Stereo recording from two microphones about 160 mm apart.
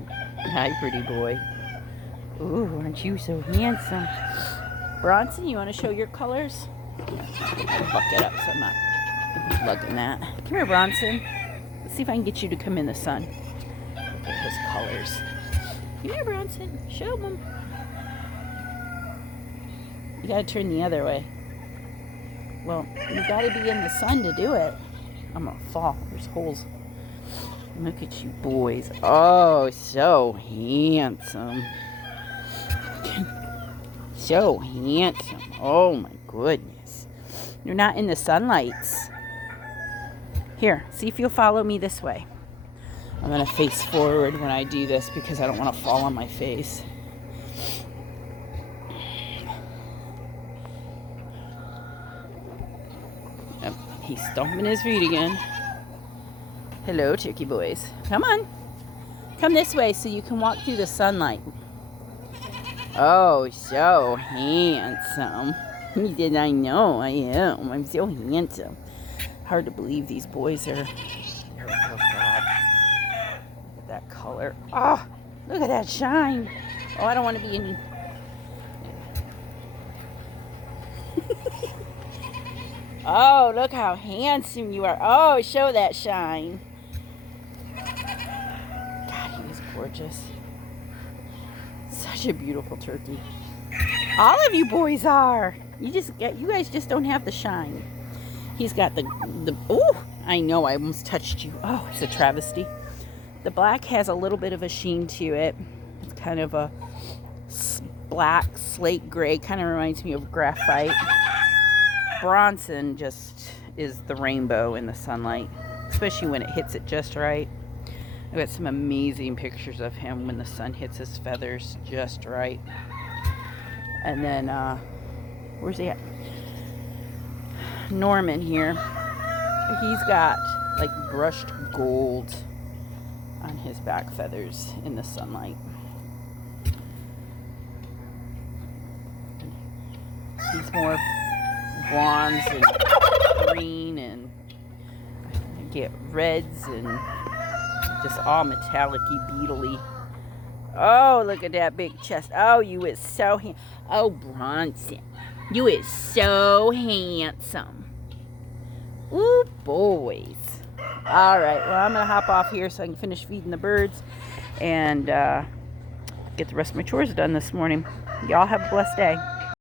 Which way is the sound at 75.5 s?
25° left (ahead or behind).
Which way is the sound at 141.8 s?
30° left (ahead or behind).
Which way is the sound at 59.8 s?
35° left (ahead or behind).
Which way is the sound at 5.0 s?
25° left (ahead or behind).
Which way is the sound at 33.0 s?
25° left (ahead or behind).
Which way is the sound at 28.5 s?
20° left (ahead or behind).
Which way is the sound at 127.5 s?
20° left (ahead or behind).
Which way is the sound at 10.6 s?
10° left (ahead or behind).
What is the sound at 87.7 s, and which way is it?
Goat, 65° left (ahead or behind).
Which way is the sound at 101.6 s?
40° left (ahead or behind).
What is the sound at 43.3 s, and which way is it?
Speech, 30° left (ahead or behind).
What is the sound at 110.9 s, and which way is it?
Chicken, 45° right (ahead or behind).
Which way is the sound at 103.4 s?
45° left (ahead or behind).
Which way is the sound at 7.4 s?
65° left (ahead or behind).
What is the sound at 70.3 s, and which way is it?
Chicken, 35° left (ahead or behind).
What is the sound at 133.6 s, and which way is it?
Speech, 20° left (ahead or behind).